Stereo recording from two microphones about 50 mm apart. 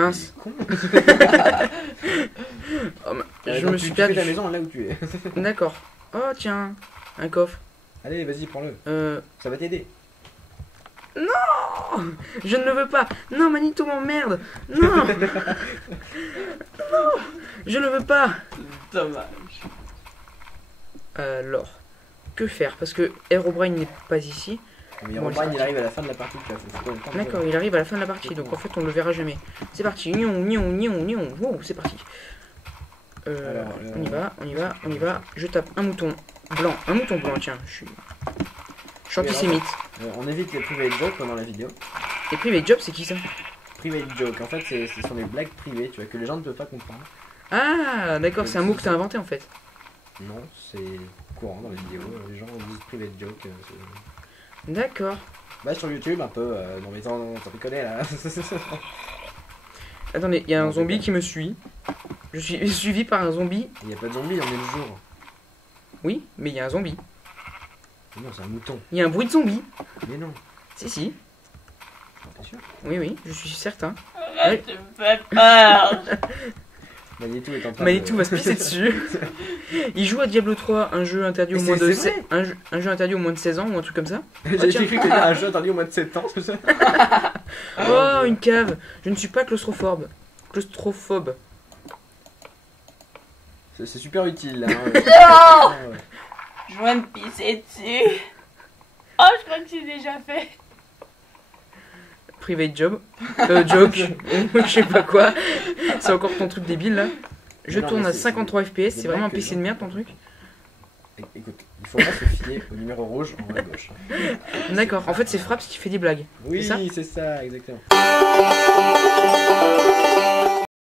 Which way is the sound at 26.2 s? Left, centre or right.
Centre.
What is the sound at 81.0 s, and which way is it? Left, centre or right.
Speech, centre.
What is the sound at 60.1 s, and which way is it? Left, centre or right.
Speech, centre.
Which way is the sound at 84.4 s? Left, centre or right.
Left.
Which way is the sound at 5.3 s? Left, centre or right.
Centre.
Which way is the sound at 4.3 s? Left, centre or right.
Left.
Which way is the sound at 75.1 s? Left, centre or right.
Centre.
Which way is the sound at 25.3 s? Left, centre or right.
Left.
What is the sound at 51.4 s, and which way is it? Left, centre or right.
Speech, left.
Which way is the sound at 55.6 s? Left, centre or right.
Left.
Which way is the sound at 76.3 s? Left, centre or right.
Centre.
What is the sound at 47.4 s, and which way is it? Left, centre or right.
Speech, centre.